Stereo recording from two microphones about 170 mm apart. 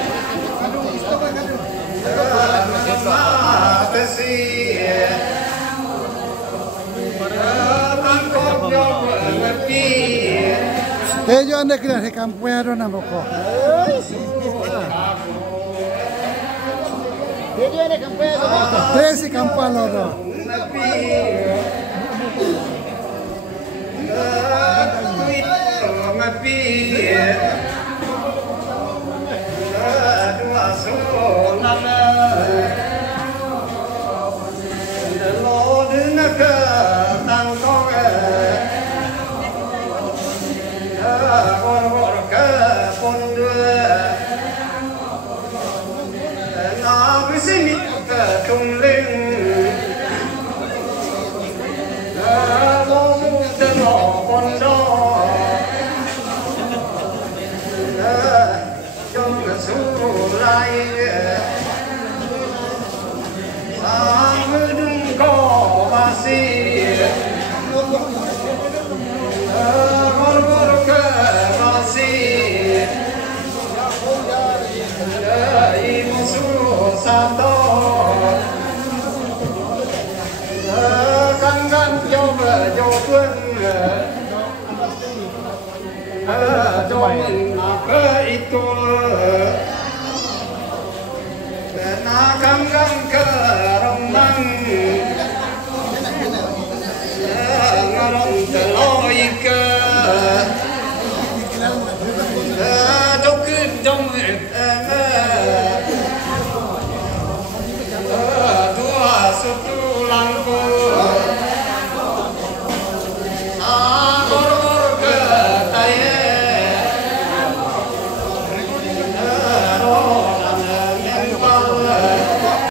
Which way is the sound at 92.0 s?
65° left (ahead or behind).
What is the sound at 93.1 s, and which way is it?
Music, 65° left (ahead or behind).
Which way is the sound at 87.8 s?
40° left (ahead or behind).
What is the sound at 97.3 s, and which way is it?
Singing, 65° left (ahead or behind).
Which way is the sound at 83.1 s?
25° right (ahead or behind).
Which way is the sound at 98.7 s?
55° left (ahead or behind).